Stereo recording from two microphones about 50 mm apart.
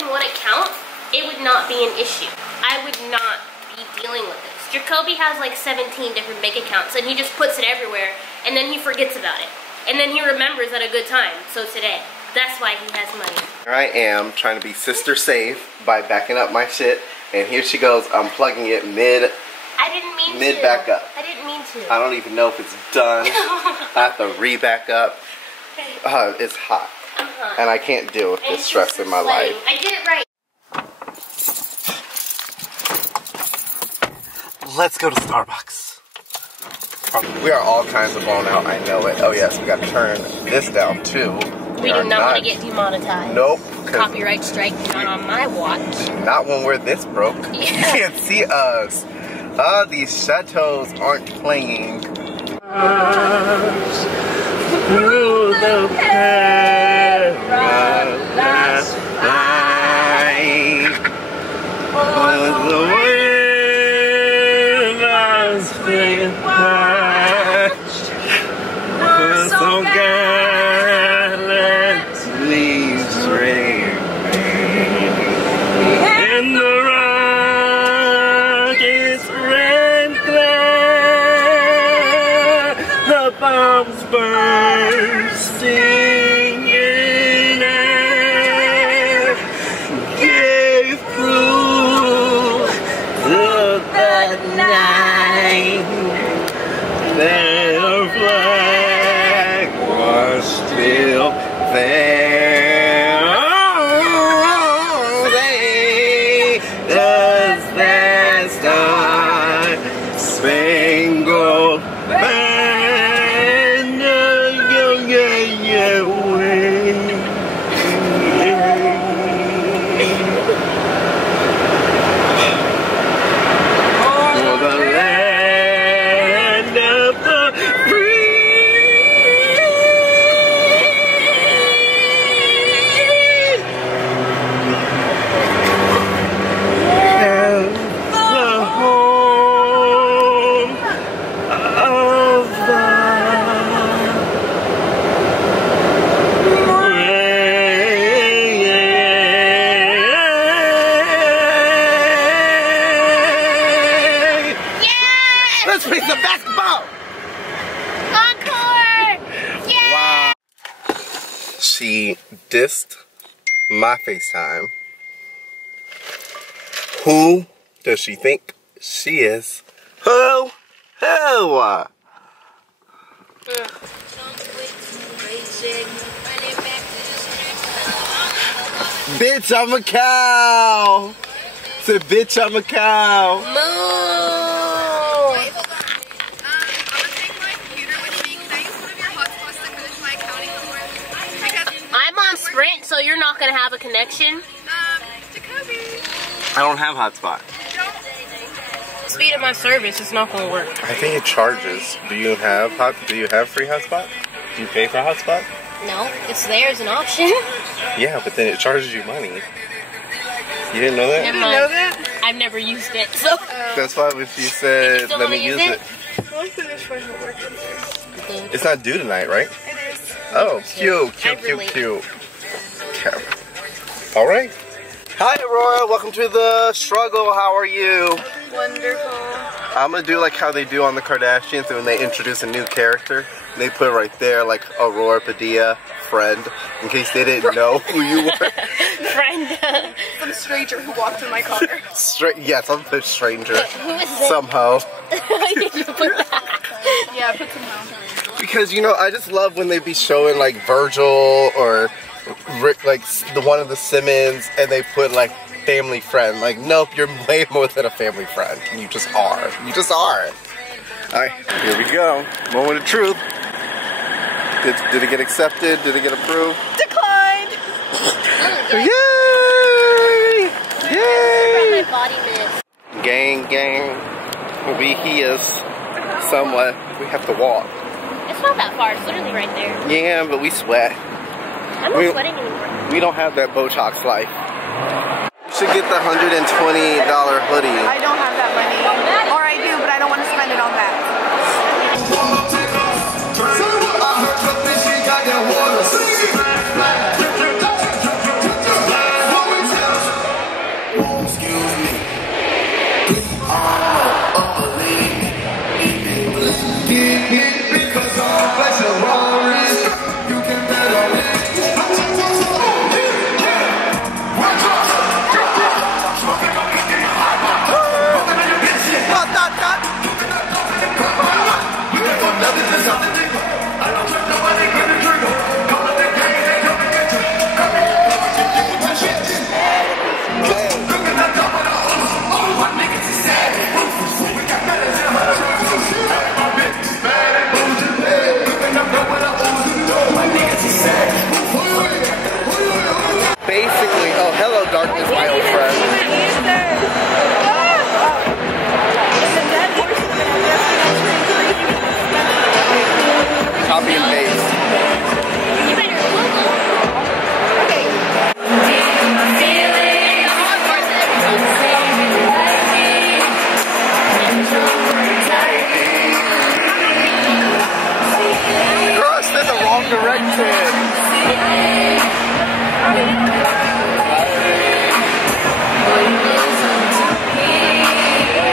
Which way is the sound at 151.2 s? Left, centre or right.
Left.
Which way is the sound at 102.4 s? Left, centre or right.
Centre.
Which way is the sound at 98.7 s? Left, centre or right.
Left.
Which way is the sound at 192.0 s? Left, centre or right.
Right.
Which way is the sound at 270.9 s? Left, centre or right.
Left.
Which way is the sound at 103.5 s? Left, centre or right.
Centre.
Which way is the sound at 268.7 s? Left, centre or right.
Left.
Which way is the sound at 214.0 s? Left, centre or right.
Centre.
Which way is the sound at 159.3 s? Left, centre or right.
Centre.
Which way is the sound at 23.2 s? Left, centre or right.
Centre.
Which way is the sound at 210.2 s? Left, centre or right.
Left.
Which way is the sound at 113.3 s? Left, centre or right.
Centre.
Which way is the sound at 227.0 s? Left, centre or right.
Left.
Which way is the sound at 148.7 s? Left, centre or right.
Centre.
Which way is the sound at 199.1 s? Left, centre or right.
Centre.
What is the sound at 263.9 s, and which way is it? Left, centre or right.
Vehicle, left.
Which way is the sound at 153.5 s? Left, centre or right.
Left.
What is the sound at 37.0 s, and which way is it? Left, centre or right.
Speech, left.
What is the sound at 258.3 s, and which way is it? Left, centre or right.
Speech, centre.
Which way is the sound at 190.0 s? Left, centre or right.
Left.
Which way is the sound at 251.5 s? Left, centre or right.
Centre.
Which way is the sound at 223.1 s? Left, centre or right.
Left.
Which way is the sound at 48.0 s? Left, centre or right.
Left.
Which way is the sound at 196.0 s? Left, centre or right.
Centre.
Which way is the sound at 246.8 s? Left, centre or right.
Right.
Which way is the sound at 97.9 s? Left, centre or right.
Centre.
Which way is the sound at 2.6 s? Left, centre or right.
Centre.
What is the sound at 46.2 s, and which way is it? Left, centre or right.
Speech, left.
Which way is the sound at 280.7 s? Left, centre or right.
Left.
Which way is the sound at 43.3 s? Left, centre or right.
Left.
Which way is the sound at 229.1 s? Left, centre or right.
Left.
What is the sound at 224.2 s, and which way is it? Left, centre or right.
Speech, centre.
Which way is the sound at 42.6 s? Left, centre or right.
Centre.